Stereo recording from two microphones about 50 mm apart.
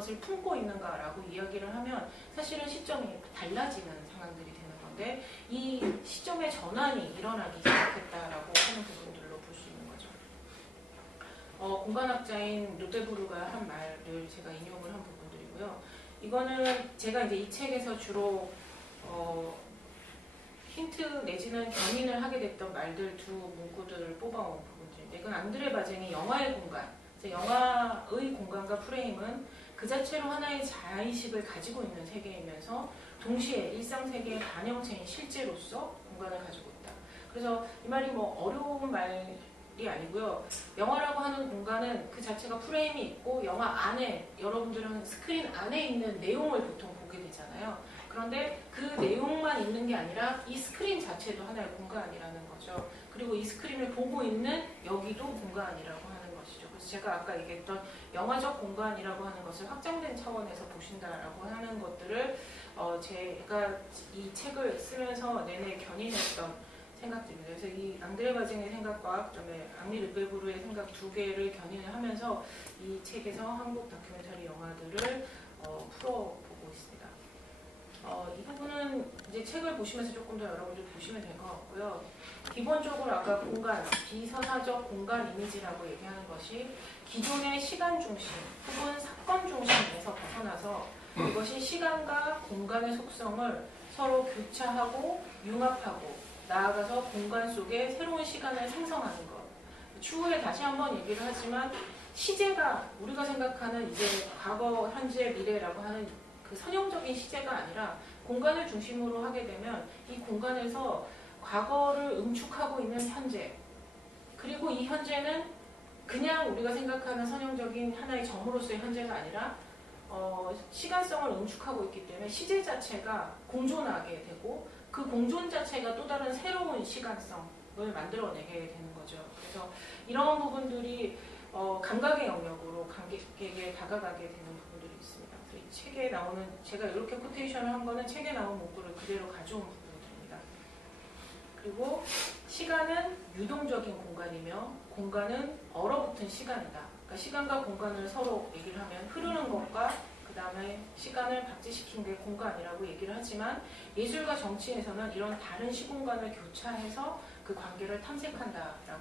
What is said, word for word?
것을 품고 있는가라고 이야기를 하면 사실은 시점이 달라지는 상황들이 되는 건데 이 시점의 전환이 일어나기 시작했다라고 하는 부분들로 볼 수 있는 거죠. 어, 공간학자인 루데부르가 한 말을 제가 인용을 한 부분들이고요. 이거는 제가 이제 이 책에서 주로 어, 힌트 내지는 견인을 하게 됐던 말들 두 문구들을 뽑아온 부분들인데 이건 안드레 바젠이 영화의 공간, 영화의 공간과 프레임은 그 자체로 하나의 자의식을 가지고 있는 세계이면서 동시에 일상세계의 반영체인 실제로서 공간을 가지고 있다. 그래서 이 말이 뭐 어려운 말이 아니고요. 영화라고 하는 공간은 그 자체가 프레임이 있고 영화 안에 여러분들은 스크린 안에 있는 내용을 보통 보게 되잖아요. 그런데 그 내용만 있는 게 아니라 이 스크린 자체도 하나의 공간이라는 거죠. 그리고 이 스크린을 보고 있는 여기도 공간이라고 하는 것이죠. 그래서 제가 아까 얘기했던 영화적 공간이라고 하는 것을 확장된 차원에서 보신다라고 하는 것들을 어 제가 이 책을 쓰면서 내내 견인했던 생각들입니다. 그래서 이 앙드레 바젠의 생각과 그다음에 앙리 르베부르의 생각 두 개를 견인을 하면서 이 책에서 한국 다큐멘터리 영화들을 어 풀어보고 있습니다. 어, 이 부분은 이제 책을 보시면서 조금 더 여러분들 보시면 될 것 같고요. 기본적으로 아까 공간, 비서사적 공간 이미지라고 얘기하는 것이 기존의 시간 중심 혹은 사건 중심에서 벗어나서 이것이 시간과 공간의 속성을 서로 교차하고 융합하고 나아가서 공간 속에 새로운 시간을 생성하는 것. 추후에 다시 한번 얘기를 하지만 시제가 우리가 생각하는 이제 과거, 현재, 미래라고 하는 그 선형적인 시제가 아니라 공간을 중심으로 하게 되면 이 공간에서 과거를 응축하고 있는 현재, 그리고 이 현재는 그냥 우리가 생각하는 선형적인 하나의 점으로서의 현재가 아니라 어, 시간성을 응축하고 있기 때문에 시제 자체가 공존하게 되고 그 공존 자체가 또 다른 새로운 시간성을 만들어내게 되는 거죠. 그래서 이런 부분들이 어, 감각의 영역으로 관객에게 다가가게 되는 부분들이 있습니다. 이 책에 나오는, 제가 이렇게 코테이션을 한 거는 책에 나온 문구를 그대로 가져온 부분들입니다. 그리고 시간은 유동적인 공간이며 공간은 얼어붙은 시간이다. 그러니까 시간과 공간을 서로 얘기를 하면 흐르는 것과 그 다음에 시간을 박제시킨 게 공간이라고 얘기를 하지만 예술과 정치에서는 이런 다른 시공간을 교차해서 그 관계를 탐색한다라고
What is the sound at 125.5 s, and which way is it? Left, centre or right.
A woman's voice, centre.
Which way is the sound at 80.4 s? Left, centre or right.
Centre.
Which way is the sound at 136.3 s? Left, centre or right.
Centre.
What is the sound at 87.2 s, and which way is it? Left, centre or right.
Speech, right.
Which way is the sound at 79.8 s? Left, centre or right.
Right.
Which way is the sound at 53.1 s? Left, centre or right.
Centre.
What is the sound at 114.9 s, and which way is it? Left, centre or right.
A woman's voice, centre.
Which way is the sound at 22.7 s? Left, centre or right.
Centre.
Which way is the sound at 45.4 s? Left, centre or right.
Centre.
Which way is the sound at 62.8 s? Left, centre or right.
Centre.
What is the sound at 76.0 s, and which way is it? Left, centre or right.
Speech, centre.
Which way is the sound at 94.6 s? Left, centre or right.
Right.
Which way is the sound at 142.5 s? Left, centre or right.
Centre.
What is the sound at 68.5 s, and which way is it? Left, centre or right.
Speech, centre.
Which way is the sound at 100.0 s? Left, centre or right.
Centre.